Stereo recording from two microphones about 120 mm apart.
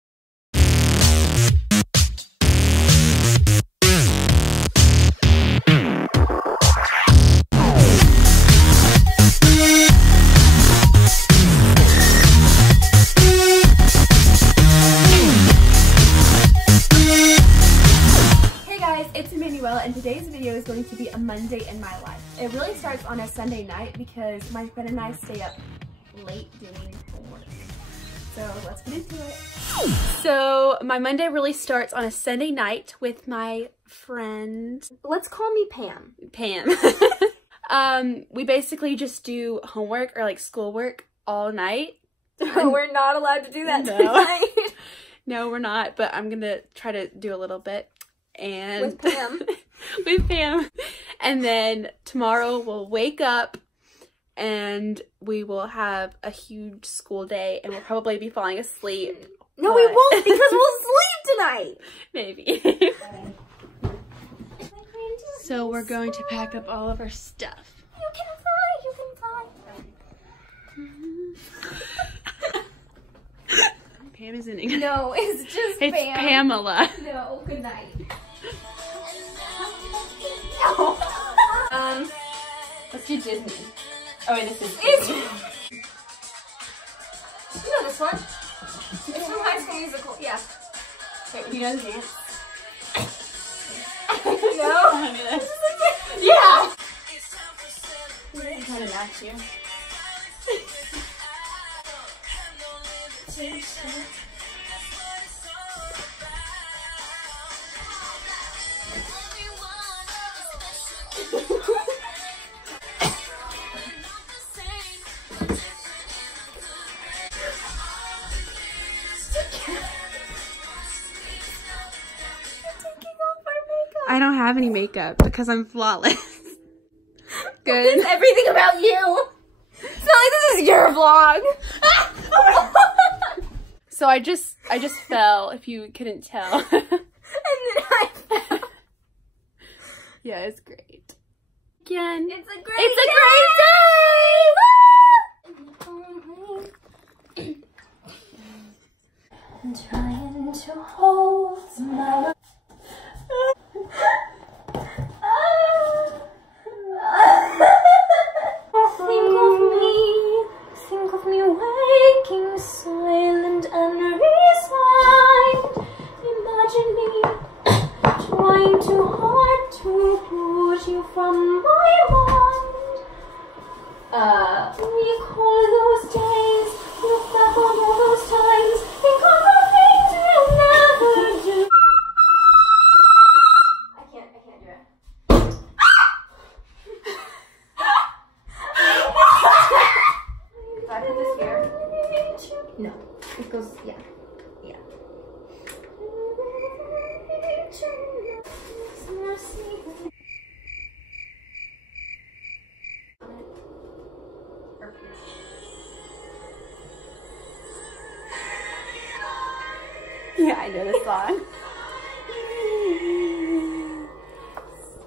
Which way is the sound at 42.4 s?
15° left (ahead or behind).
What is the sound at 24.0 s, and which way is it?
A woman's voice, 20° right (ahead or behind).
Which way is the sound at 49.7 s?
10° right (ahead or behind).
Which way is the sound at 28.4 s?
Centre (ahead or behind).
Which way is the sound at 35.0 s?
25° left (ahead or behind).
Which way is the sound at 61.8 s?
10° right (ahead or behind).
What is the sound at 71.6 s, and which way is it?
Rub, 15° right (ahead or behind).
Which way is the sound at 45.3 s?
Centre (ahead or behind).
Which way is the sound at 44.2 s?
20° left (ahead or behind).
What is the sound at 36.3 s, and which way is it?
A woman's voice, 5° right (ahead or behind).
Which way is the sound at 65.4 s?
Centre (ahead or behind).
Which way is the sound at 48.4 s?
Centre (ahead or behind).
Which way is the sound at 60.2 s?
15° left (ahead or behind).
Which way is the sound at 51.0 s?
10° right (ahead or behind).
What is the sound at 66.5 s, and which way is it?
A woman's voice, 15° left (ahead or behind).